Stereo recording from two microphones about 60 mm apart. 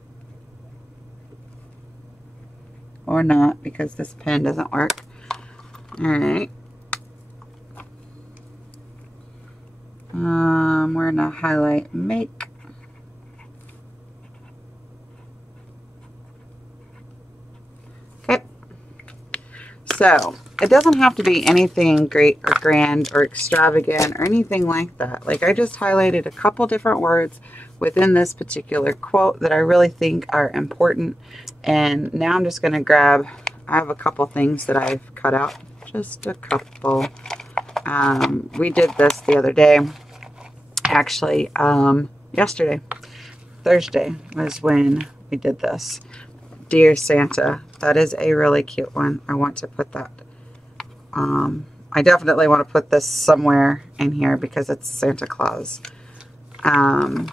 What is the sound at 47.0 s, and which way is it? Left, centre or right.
Speech, centre.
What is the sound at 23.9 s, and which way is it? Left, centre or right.
Speech, left.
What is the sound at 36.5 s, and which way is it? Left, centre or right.
Speech, centre.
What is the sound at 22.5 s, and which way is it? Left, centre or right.
Speech, centre.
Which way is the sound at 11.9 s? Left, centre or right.
Centre.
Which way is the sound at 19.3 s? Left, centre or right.
Centre.